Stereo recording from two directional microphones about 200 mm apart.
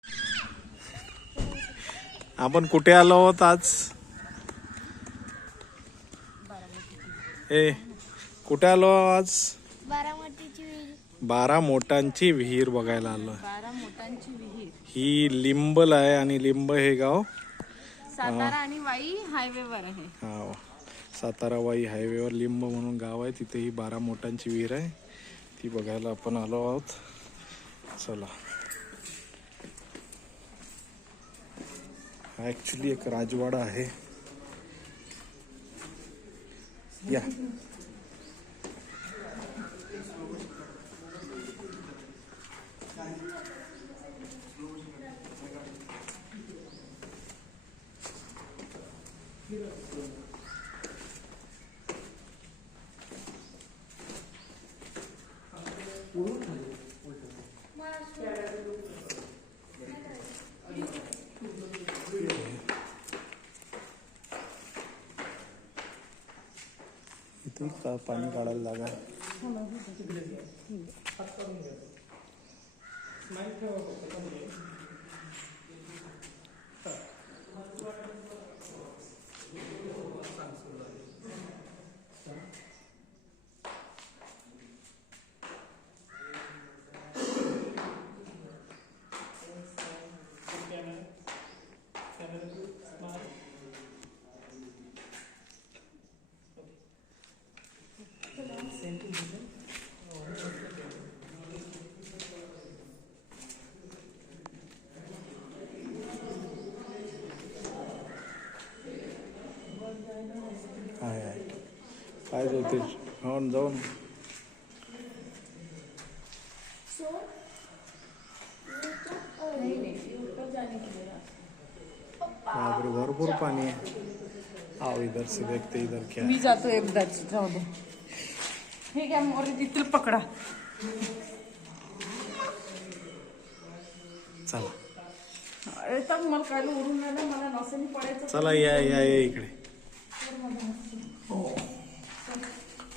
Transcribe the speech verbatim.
आपण कुठे आलो आहोत आज? ए कुठे आलो आज? बारामतीची विहीर. बारा मोटांची विहीर बघायला आलो. बारा मोटांची विहीर ही लिंबल आहे आणि लिंब हे गाव सातारा आणि वाई हायवेवर आहे. हा, सातारा वाई हायवेवर लिंब म्हणून गाव आहे. तिथे ही बारा मोटांची विहीर आहे, ती बघायला आपण आलो आहोत. चला, हा ऍक्च्युली एक राजवाडा आहे. या इथे का पाणी काढायला जागा आहे. काय होते जाऊन जाऊन भरपूर पानी है. आओ इधर से देखते इधर क्या. मी जातो एकदाच, जाऊ दे. हे घ्या मोरे, तिथं पकडा. चला अरे तर मला काय उडून नाही, मला नसेल पडायचं. चला या या इकडे.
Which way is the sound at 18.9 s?
20° left (ahead or behind).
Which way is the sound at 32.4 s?
10° right (ahead or behind).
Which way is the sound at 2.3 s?
Centre (ahead or behind).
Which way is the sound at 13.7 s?
Centre (ahead or behind).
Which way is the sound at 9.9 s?
20° right (ahead or behind).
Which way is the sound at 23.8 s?
Centre (ahead or behind).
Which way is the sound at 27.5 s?
Centre (ahead or behind).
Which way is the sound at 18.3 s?
5° left (ahead or behind).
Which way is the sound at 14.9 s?
Centre (ahead or behind).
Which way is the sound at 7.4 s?
5° right (ahead or behind).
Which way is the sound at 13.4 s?
15° left (ahead or behind).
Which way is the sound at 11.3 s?
Centre (ahead or behind).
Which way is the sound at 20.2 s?
5° right (ahead or behind).